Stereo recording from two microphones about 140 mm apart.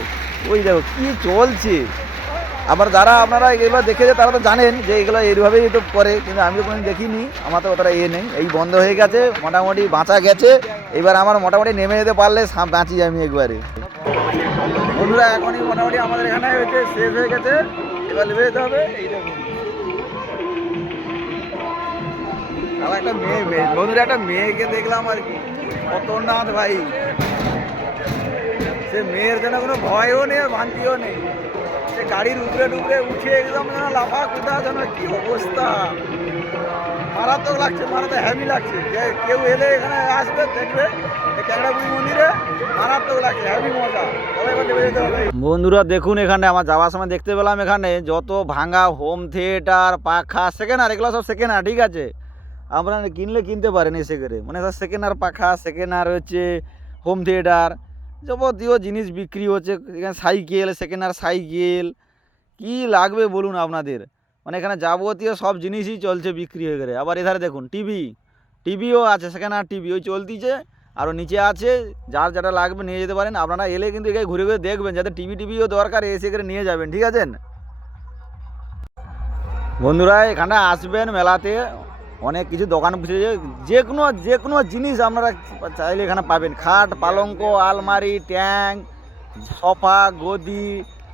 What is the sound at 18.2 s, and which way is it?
Speech, 20° left (ahead or behind).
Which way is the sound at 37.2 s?
20° left (ahead or behind).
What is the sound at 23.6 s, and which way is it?
A man's voice, 10° left (ahead or behind).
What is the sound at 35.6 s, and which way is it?
Speech, 20° left (ahead or behind).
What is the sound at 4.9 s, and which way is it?
Speech, 10° right (ahead or behind).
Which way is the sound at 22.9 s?
25° left (ahead or behind).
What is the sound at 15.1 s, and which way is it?
Speech, 25° left (ahead or behind).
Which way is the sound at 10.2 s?
35° right (ahead or behind).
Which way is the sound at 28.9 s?
20° left (ahead or behind).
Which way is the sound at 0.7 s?
10° right (ahead or behind).